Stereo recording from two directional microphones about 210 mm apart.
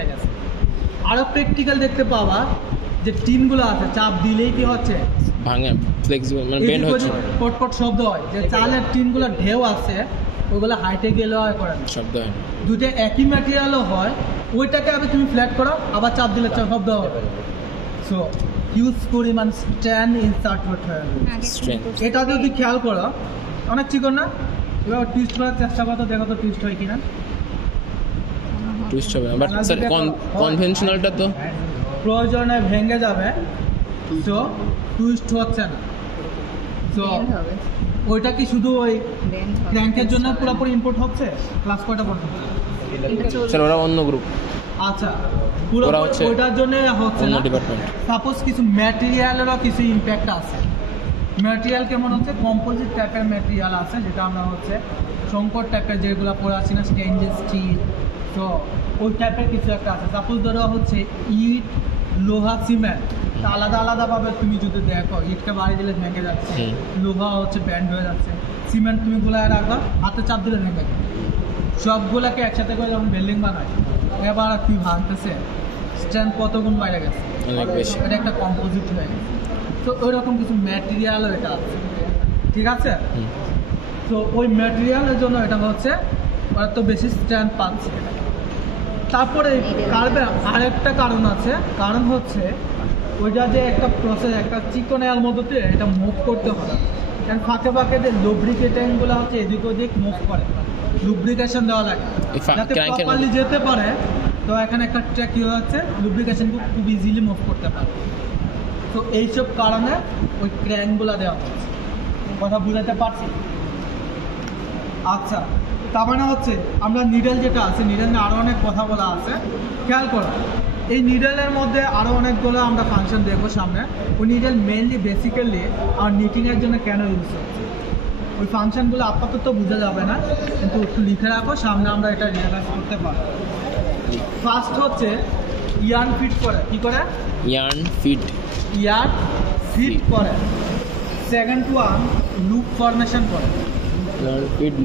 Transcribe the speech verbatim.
আরো প্র্যাকটিক্যাল দেখতে পাওয়া যে টিনগুলো আছে চাপ দিলেই কি হচ্ছে ভাঙে ফ্লেক্সিবল মানে বেন্ড হচ্ছে পটপট শব্দ হয় যে চালের টিনগুলো ঢেউ আছে ওগুলো হাইটে গেলে হয় করে শব্দ হয় দুটো একই ম্যাটেরিয়ালও হয় ওইটাকে আবার তুমি ফ্ল্যাট করো আবার চাপ দিলে শব্দ হবে সো হিউজ পরিমাণ স্ট্যান ইনসার্ট করতে হবে এটা যদি খেয়াল করো অনেক চিকন না এবার টুইস্ট করার চেষ্টা করো দেখো তো টুইস্ট হয় কিনা টুইস্ট হবে বাট স্যার কনভেনশনালটা তো প্রয়োজনে ভেঙে যাবে সো টুইস্ট হচ্ছে না সো ওইটা কি শুধু ওই ক্র্যাঙ্কের জন্য পুরোপুরি ইম্পোর্ট হচ্ছে ক্লাস কয়টা পর্যন্ত স্যার ওরা অন্য গ্রুপ আচ্ছা পুরো ওইটার জন্য হচ্ছে না ডিপার্টমেন্ট সাপোজ কিছু ম্যাটেরিয়ালেরও কিছু ইমপ্যাক্ট আছে ম্যাটেরিয়াল কেমন হচ্ছে কম্পোজিট টাইপের ম্যাটেরিয়াল আছে যেটা আমরা হচ্ছে সংকট টাইপের যেগুলো পড়ে আছি না স্টেনলেস স্টিল তো ওই টাইপের কিছু একটা আছে সাপোজ ধরো হচ্ছে ইট লোহা সিমেন্ট আলাদা আলাদাভাবে তুমি যদি দেখো ইটকে বাড়ি দিলে ভেঙে যাচ্ছে লোহা হচ্ছে ব্যান্ড হয়ে যাচ্ছে সিমেন্ট তুমি গোলায় রাখো হাতে চাপ দিলে ভেঙে যাবে সবগুলোকে একসাথে করে যখন বিল্ডিং বানায় এবার তুই ভাঙতেছে স্ট্যান্ড কত গুণ বাইরে গেছে এটা একটা কম্পোজিট হয়ে গেছে তো ওই রকম কিছু ম্যাটেরিয়ালও এটা আছে ঠিক আছে তো ওই ম্যাটেরিয়ালের জন্য এটা হচ্ছে ওরা তো বেশি স্ট্যান্ড পাচ্ছে তারপরে কার্বের আরেকটা কারণ আছে কারণ হচ্ছে ওইটা যে একটা প্রসেস একটা চিকন এর মধ্যে এটা মুভ করতে হবে কারণ ফাঁকে ফাঁকে যে লুব্রিকেটেন্টগুলো হচ্ছে এদিক ওদিক মুভ করে লুব্রিকেশন দেওয়া লাগে যাতে প্রপারলি যেতে পারে তো এখানে একটা ট্র্যাক কি হচ্ছে লুব্রিকেশন খুব ইজিলি মুভ করতে পারে তো এইসব কারণে ওই ক্র্যাঙ্কগুলো দেওয়া হচ্ছে কথা বুঝাতে পারছি আচ্ছা তার মানে হচ্ছে আমরা নিডেল যেটা আছে নিডেল নিয়ে আরও অনেক কথা বলা আছে খেয়াল করো এই নিডেলের মধ্যে আরও অনেকগুলো আমরা ফাংশন দেখবো সামনে ওই নিডেল মেনলি বেসিক্যালি আর নিটিংয়ের জন্য কেন ইউজ হচ্ছে ওই ফাংশনগুলো আপাতত বোঝা যাবে না কিন্তু একটু লিখে রাখো সামনে আমরা এটা রিয়েলাইজ করতে পারবো ফার্স্ট হচ্ছে ইয়ার্ন ফিট করে কি করে ইয়ার্ন ফিট ইয়ার্ন ফিট করে সেকেন্ড ওয়ান লুপ ফরমেশন করে ফিট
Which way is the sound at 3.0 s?
10° left (ahead or behind).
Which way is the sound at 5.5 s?
35° left (ahead or behind).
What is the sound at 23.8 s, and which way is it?
A man's voice, 10° left (ahead or behind).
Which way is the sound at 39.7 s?
25° left (ahead or behind).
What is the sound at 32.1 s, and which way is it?
A man's voice, 10° left (ahead or behind).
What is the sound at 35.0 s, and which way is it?
A man's voice, 15° left (ahead or behind).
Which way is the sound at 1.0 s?
15° left (ahead or behind).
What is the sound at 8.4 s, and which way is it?
A man's voice, 10° left (ahead or behind).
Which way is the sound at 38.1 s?
15° left (ahead or behind).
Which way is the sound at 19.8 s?
15° left (ahead or behind).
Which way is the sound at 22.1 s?
15° left (ahead or behind).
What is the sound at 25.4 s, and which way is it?
A man's voice, 10° left (ahead or behind).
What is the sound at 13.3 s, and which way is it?
A man's voice, 10° left (ahead or behind).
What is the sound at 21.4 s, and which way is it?
A man's voice, 30° left (ahead or behind).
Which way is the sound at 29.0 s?
35° left (ahead or behind).